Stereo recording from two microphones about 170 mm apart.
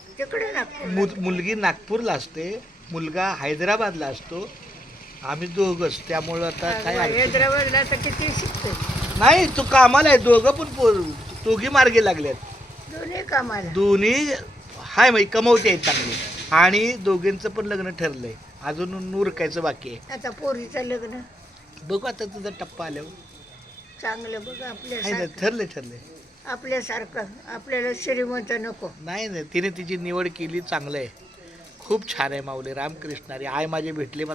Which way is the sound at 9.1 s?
Centre (ahead or behind).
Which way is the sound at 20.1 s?
20° left (ahead or behind).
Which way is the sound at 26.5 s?
15° left (ahead or behind).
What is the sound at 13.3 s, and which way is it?
Speech, 20° left (ahead or behind).